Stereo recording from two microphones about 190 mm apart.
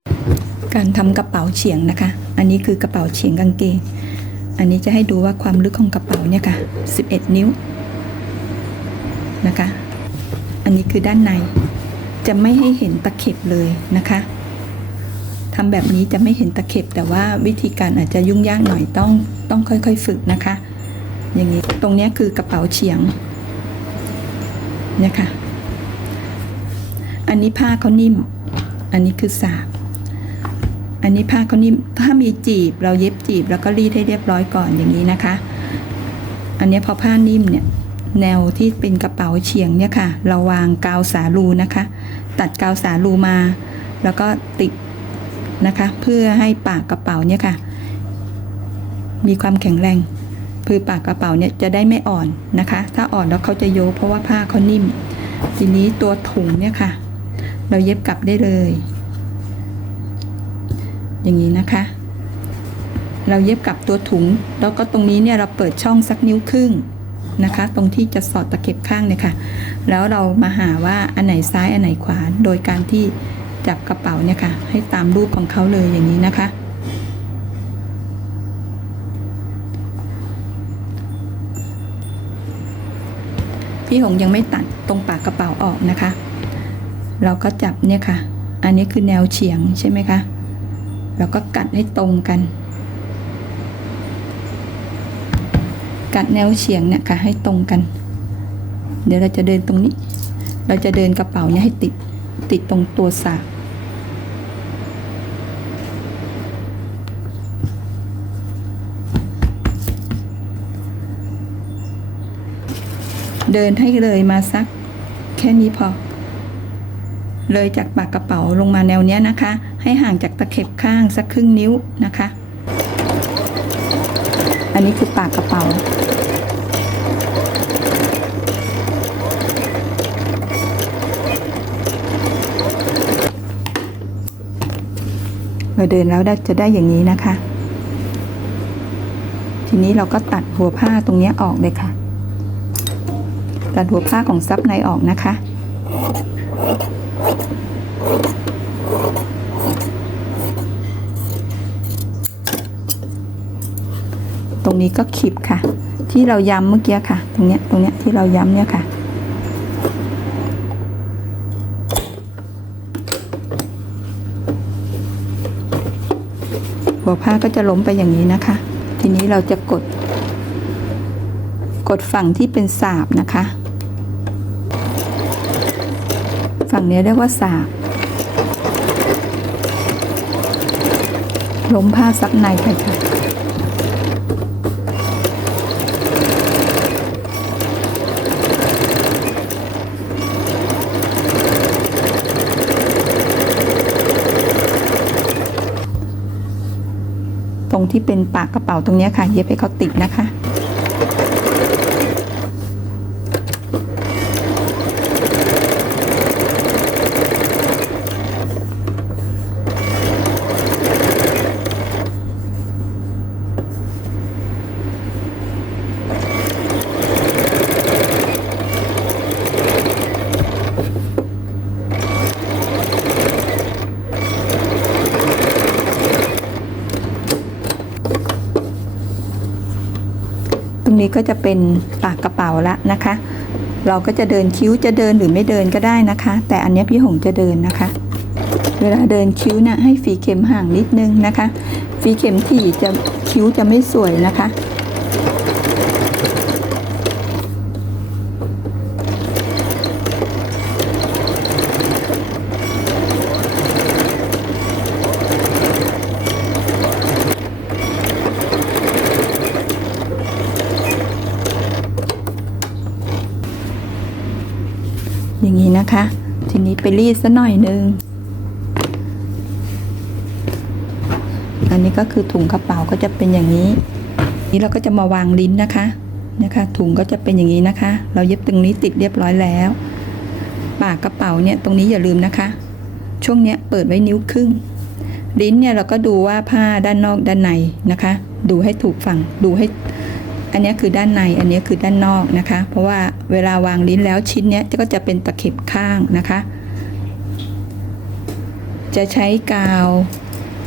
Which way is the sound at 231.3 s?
5° left (ahead or behind).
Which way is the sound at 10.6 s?
60° right (ahead or behind).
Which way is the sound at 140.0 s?
5° right (ahead or behind).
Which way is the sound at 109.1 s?
20° left (ahead or behind).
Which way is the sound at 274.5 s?
45° right (ahead or behind).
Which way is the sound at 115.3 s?
55° right (ahead or behind).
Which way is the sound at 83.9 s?
60° right (ahead or behind).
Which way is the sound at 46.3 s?
60° right (ahead or behind).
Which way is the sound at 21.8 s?
60° right (ahead or behind).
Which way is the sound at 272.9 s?
Centre (ahead or behind).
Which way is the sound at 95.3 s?
15° left (ahead or behind).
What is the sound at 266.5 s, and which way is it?
Speech, centre (ahead or behind).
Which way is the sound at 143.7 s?
5° right (ahead or behind).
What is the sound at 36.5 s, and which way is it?
A woman's voice, 60° right (ahead or behind).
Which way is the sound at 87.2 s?
55° right (ahead or behind).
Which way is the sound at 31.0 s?
60° right (ahead or behind).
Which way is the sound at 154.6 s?
5° right (ahead or behind).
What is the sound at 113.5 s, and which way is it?
Speech, 55° right (ahead or behind).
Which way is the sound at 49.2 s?
55° right (ahead or behind).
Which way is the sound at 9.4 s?
55° right (ahead or behind).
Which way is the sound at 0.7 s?
50° right (ahead or behind).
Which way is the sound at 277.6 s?
45° right (ahead or behind).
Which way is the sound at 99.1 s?
45° right (ahead or behind).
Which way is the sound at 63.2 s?
60° right (ahead or behind).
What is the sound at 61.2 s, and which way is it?
A woman's voice, 55° right (ahead or behind).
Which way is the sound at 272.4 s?
20° left (ahead or behind).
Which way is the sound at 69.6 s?
60° right (ahead or behind).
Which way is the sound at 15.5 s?
60° right (ahead or behind).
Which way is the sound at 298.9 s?
55° right (ahead or behind).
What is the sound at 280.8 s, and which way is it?
A woman's voice, 55° right (ahead or behind).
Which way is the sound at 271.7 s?
Centre (ahead or behind).